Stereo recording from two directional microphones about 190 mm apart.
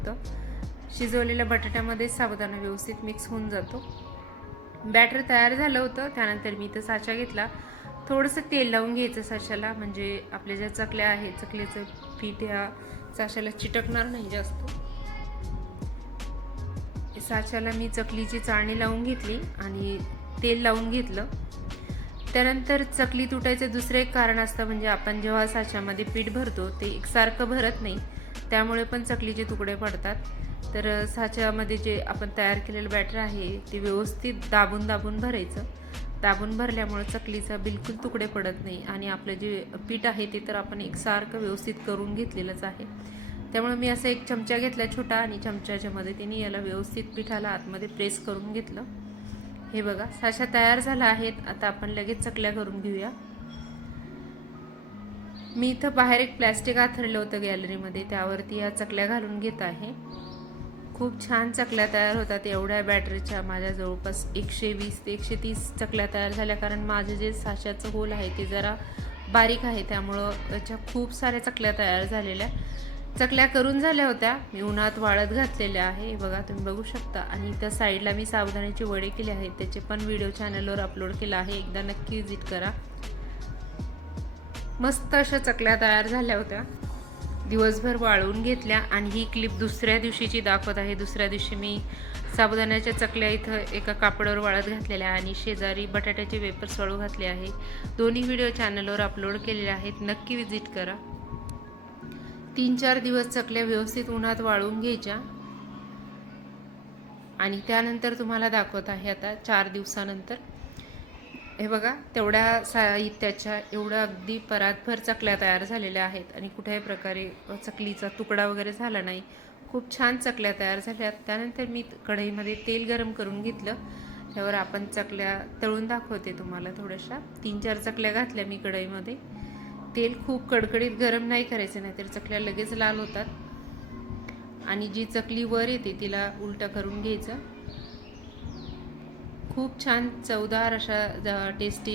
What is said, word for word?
शकतं. शिजवलेल्या बटाट्यामध्ये साबुदाणा व्यवस्थित मिक्स होऊन जातो. बॅटर तयार झालं होतं. त्यानंतर मी इथं साचा घेतला. थोडंसं तेल लावून घ्यायचं साच्याला, म्हणजे आपल्या ज्या चकल्या आहेत चकल्याचं पीठ ह्या साच्याला चिटकणार नाही जास्त. साच्याला मी चकलीची चाळणी लावून घेतली आणि तेल लावून घेतलं. त्यानंतर चकली तुटायचं दुसरं एक कारण असतं, म्हणजे आपण जेव्हा साच्यामध्ये पीठ भरतो ते एकसारखं भरत नाही, त्यामुळे पण चकलीचे तुकडे पडतात. तर साच्यामध्ये जे आपण तयार केलेलं बॅटर आहे ते व्यवस्थित दाबून दाबून भरायचं. दाबून भरल्यामुळे चकलीचा बिलकुल तुकडे पडत नाही आणि आपलं जे पीठ आहे ते तर आपण एकसारखं व्यवस्थित करून घेतलेलंच आहे. त्यामुळे मी असं एक चमचा घेतला छोटा आणि चमच्याच्या मदतीने याला व्यवस्थित पिठाला आतमध्ये प्रेस करून घेतलं. हे बघा साचा तयार झाला आहे. आता आपण लगेच चकल्या करून घेऊया. मी इथं बाहेर एक प्लॅस्टिक आथरलं होतं गॅलरीमध्ये, त्यावरती या चकल्या घालून घेत आहे. खूप छान चकल्या तयार होतात. एवढ्या बॅटरीच्या माझ्या जवळपास एकशे वीस ते एकशे तीस चकल्या तयार झाल्या, कारण माझं जे साच्याचं होल आहे ते जरा बारीक आहे, त्यामुळं त्याच्या खूप साऱ्या चकल्या तयार झालेल्या. चकल्या करून झाल्या होत्या, मी उन्हात वाळत घातलेल्या आहे, बघा तुम्ही बघू शकता. आणि त्या साईडला मी साबुदाण्याचे वडे केले आहेत, त्याचे पण व्हिडिओ चॅनलवर अपलोड केला आहे, एकदा नक्की विजिट करा. मस्त अशा चकल्या तयार झाल्या होत्या. दिवसभर वाळवून घेतल्या आणि ही क्लिप दुसऱ्या दिवशीची दाखवत आहे. दुसऱ्या दिवशी मी साबुदाण्याच्या चकल्या इथं एका कापडावर वाळत घातलेल्या आणि शेजारी बटाट्याचे वेपर्स वाळू घातले आहे. दोन्ही व्हिडिओ चॅनलवर अपलोड केलेले आहेत, नक्की विजिट करा. तीन चार दिवस चकल्या व्यवस्थित उन्हात वाळवून घ्यायच्या आणि त्यानंतर तुम्हाला दाखवत आहे आता चार दिवसानंतर. हे बघा तेवढ्या साहित्याच्या एवढ्या अगदी परातभर चकल्या तयार झालेल्या आहेत आणि कुठल्याही प्रकारे चकलीचा तुकडा वगैरे झाला नाही. खूप छान चकल्या तयार झाल्यात. त्यानंतर मी कढईमध्ये तेल गरम करून घेतलं, त्यावर आपण चकल्या तळून दाखवते तुम्हाला. थोड्याशा तीन चार चकल्या घातल्या मी कढईमध्ये. तेल खूप कडकडीत गरम नाही करायचं, नाहीतर चकल्या लगेच लाल होतात. आणि जी चकली वर येते तिला उलटा करून घ्यायचं. खूप छान चवदार अशा टेस्टी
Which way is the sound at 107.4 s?
20° right (ahead or behind).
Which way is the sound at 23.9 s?
15° right (ahead or behind).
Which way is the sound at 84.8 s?
20° right (ahead or behind).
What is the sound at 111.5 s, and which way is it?
A woman's voice, 15° right (ahead or behind).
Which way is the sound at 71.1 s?
20° right (ahead or behind).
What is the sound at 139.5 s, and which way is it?
A woman's voice, 20° right (ahead or behind).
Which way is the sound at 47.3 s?
20° right (ahead or behind).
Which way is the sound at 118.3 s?
10° right (ahead or behind).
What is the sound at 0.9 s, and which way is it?
A woman's voice, 15° right (ahead or behind).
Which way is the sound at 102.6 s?
15° right (ahead or behind).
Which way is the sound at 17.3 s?
15° right (ahead or behind).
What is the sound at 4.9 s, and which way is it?
A woman's voice, 20° right (ahead or behind).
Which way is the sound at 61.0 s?
20° right (ahead or behind).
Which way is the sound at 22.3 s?
15° right (ahead or behind).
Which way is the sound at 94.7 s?
10° right (ahead or behind).